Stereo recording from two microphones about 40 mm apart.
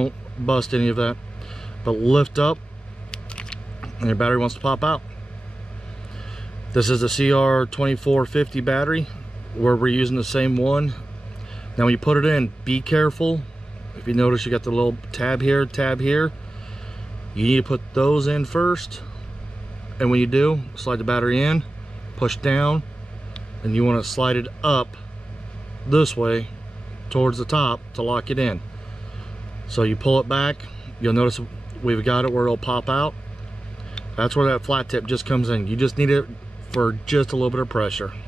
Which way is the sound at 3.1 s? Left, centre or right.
Left.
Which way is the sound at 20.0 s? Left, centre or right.
Centre.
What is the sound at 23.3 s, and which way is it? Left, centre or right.
Air conditioning, centre.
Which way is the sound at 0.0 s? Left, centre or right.
Centre.